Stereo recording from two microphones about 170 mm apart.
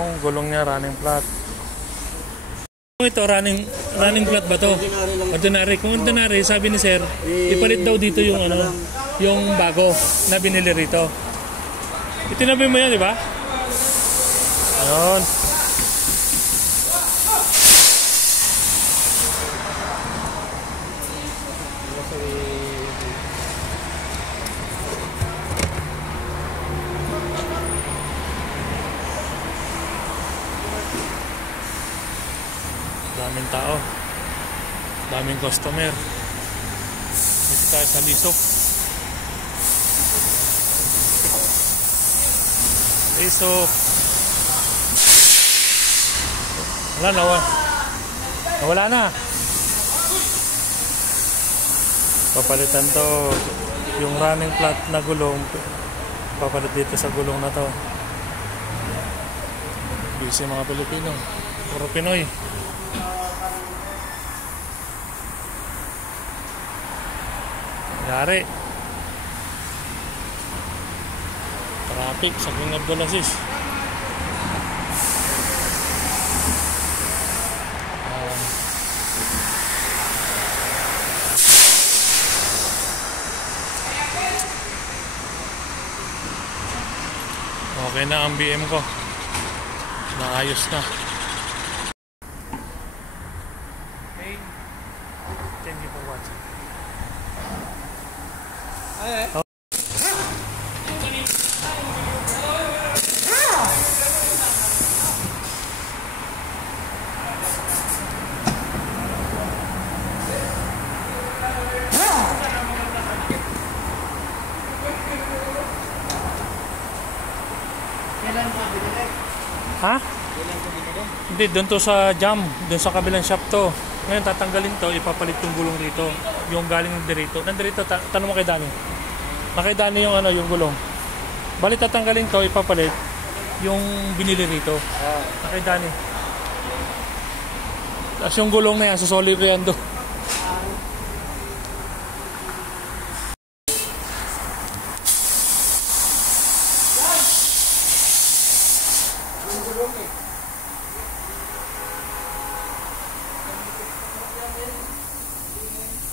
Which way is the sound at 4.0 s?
75° right (ahead or behind).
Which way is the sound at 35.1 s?
15° right (ahead or behind).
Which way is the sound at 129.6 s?
20° right (ahead or behind).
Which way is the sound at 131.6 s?
25° right (ahead or behind).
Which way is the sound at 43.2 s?
15° right (ahead or behind).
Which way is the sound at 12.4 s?
45° right (ahead or behind).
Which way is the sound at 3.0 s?
55° right (ahead or behind).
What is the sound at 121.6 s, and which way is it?
Speech, 5° right (ahead or behind).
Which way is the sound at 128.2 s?
35° right (ahead or behind).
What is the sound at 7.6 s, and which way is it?
Speech, 65° right (ahead or behind).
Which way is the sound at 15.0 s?
20° right (ahead or behind).